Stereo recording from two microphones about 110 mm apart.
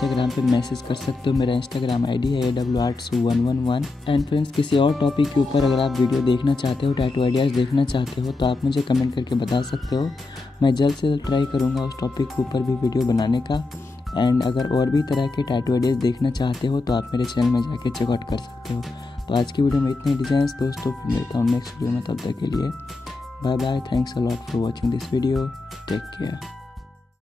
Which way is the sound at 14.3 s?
40° left (ahead or behind).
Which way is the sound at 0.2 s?
45° left (ahead or behind).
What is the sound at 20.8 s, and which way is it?
Speech, 35° left (ahead or behind).